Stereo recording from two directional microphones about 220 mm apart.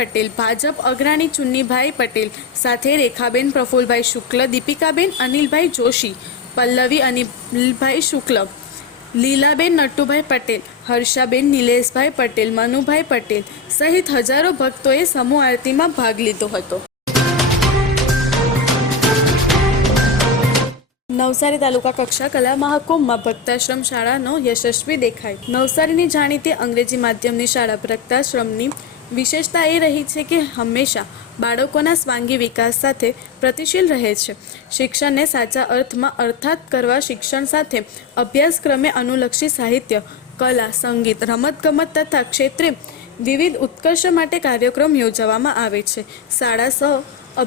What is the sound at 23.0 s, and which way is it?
Speech, 30° left (ahead or behind).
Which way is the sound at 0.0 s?
50° left (ahead or behind).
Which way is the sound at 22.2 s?
50° left (ahead or behind).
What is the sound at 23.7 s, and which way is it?
A woman's voice, 50° left (ahead or behind).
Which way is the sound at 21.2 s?
30° left (ahead or behind).